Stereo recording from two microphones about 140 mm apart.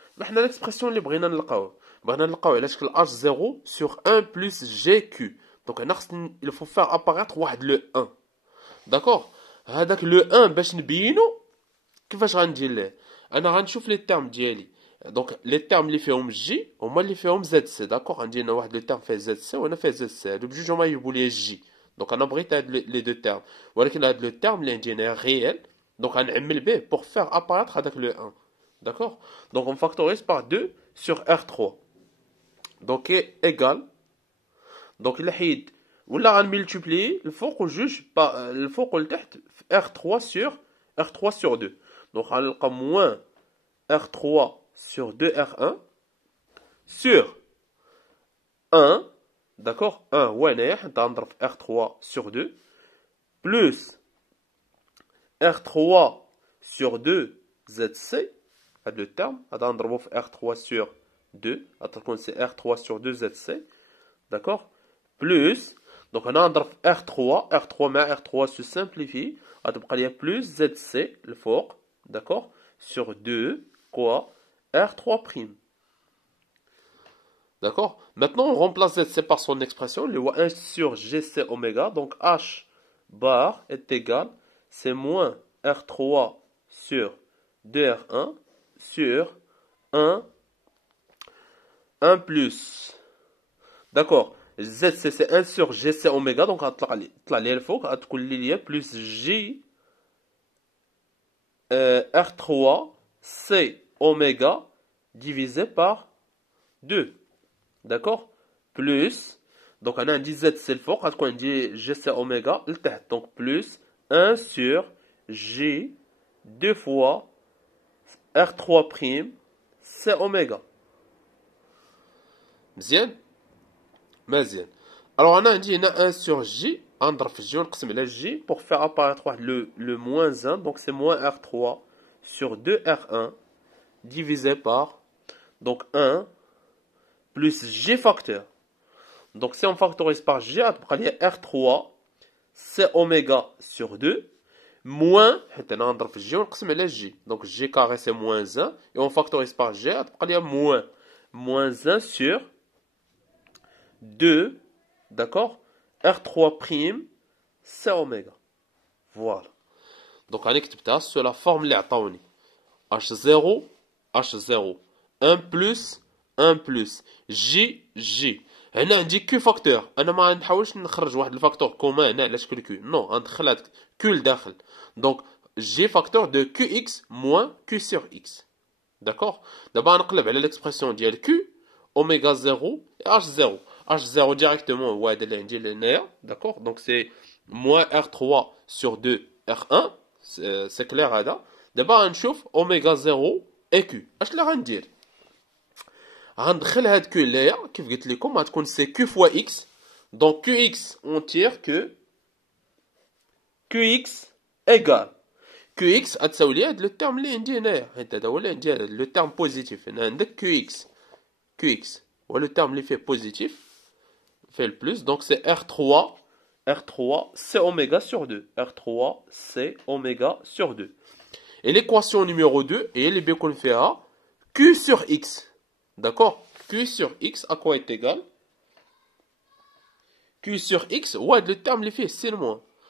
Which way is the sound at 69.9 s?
20° right (ahead or behind).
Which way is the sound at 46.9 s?
15° right (ahead or behind).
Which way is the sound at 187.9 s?
40° right (ahead or behind).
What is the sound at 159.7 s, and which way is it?
Speech, 35° right (ahead or behind).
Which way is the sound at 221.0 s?
20° right (ahead or behind).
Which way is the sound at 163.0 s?
30° right (ahead or behind).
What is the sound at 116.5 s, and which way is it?
Speech, 15° right (ahead or behind).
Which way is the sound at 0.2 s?
20° right (ahead or behind).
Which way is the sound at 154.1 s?
15° right (ahead or behind).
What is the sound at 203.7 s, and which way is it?
Speech, 15° right (ahead or behind).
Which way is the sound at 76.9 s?
30° right (ahead or behind).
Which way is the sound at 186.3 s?
90° right.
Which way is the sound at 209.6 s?
25° right (ahead or behind).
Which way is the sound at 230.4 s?
40° right (ahead or behind).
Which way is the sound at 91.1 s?
20° right (ahead or behind).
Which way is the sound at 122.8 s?
35° right (ahead or behind).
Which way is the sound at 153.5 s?
15° right (ahead or behind).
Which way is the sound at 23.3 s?
30° right (ahead or behind).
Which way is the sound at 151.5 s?
15° right (ahead or behind).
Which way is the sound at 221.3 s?
35° right (ahead or behind).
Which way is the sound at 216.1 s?
15° right (ahead or behind).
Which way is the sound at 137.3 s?
20° right (ahead or behind).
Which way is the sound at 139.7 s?
15° right (ahead or behind).